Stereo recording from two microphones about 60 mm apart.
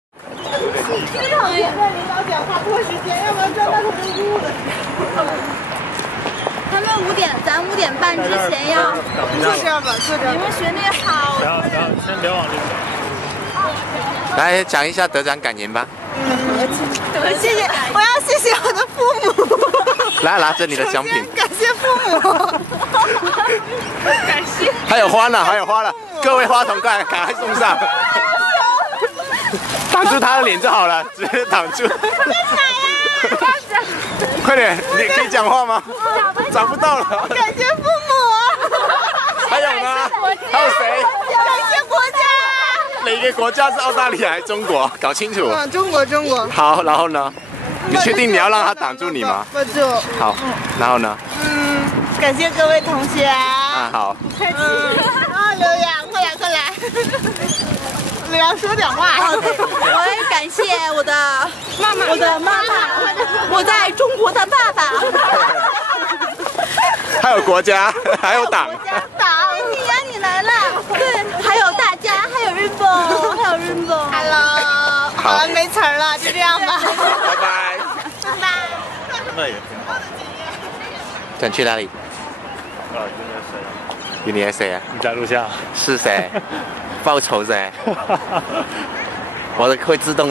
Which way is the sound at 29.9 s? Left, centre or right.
Left.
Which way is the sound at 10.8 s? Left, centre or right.
Centre.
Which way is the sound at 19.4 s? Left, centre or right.
Left.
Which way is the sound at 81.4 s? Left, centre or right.
Centre.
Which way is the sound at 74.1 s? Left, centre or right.
Centre.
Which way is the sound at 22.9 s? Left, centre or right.
Left.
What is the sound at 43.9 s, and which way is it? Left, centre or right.
Speech, centre.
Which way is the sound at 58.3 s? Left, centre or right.
Centre.